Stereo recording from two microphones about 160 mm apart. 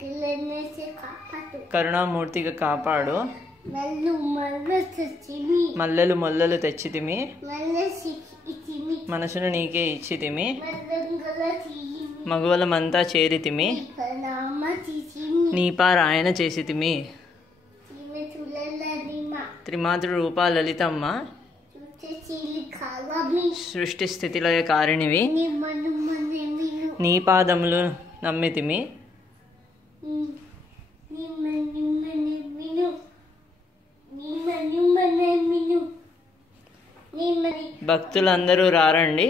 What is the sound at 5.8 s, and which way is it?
A child's voice, 15° right (ahead or behind).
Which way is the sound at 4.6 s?
20° right (ahead or behind).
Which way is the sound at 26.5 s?
20° right (ahead or behind).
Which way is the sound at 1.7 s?
10° right (ahead or behind).